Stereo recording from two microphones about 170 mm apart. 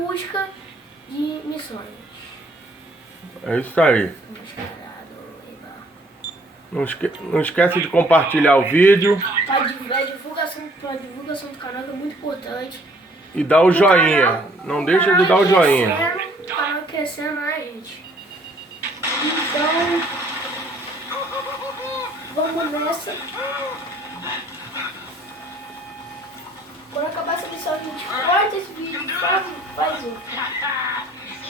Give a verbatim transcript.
Busca de missões. É isso aí. Não, esque não esquece de compartilhar o vídeo. A divulgação, a divulgação do canal é muito importante. E dá o joinha. Canal, não deixa de dar o joinha. O canal crescendo, né, gente? Então, vamos nessa. Quando acabar essa missão, a gente corta esse vídeo e faz, faz outro.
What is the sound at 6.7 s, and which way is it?
Speech, 10° left (ahead or behind).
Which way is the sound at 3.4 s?
5° left (ahead or behind).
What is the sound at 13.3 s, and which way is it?
Speech, 5° left (ahead or behind).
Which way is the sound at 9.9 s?
30° left (ahead or behind).